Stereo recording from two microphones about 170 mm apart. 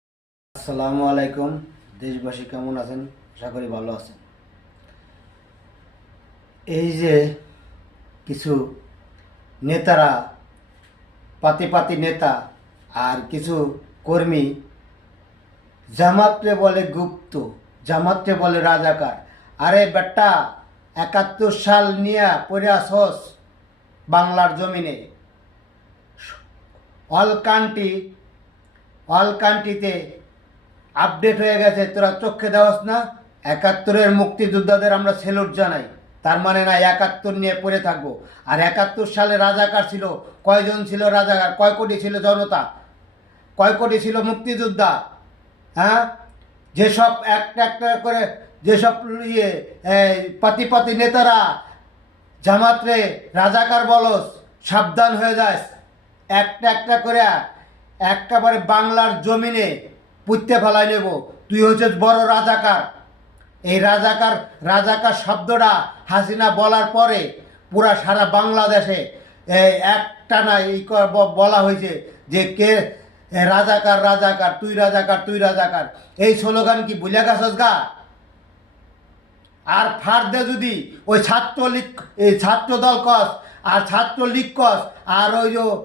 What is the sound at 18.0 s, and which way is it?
A man's voice, 15° right (ahead or behind).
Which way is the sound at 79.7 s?
15° right (ahead or behind).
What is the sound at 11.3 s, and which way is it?
A man's voice, 15° right (ahead or behind).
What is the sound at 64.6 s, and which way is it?
A man's voice, 15° right (ahead or behind).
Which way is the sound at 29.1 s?
15° right (ahead or behind).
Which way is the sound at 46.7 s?
20° right (ahead or behind).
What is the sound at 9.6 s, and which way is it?
A man's voice, 15° right (ahead or behind).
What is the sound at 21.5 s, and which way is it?
Speech, 15° right (ahead or behind).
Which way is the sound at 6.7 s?
15° right (ahead or behind).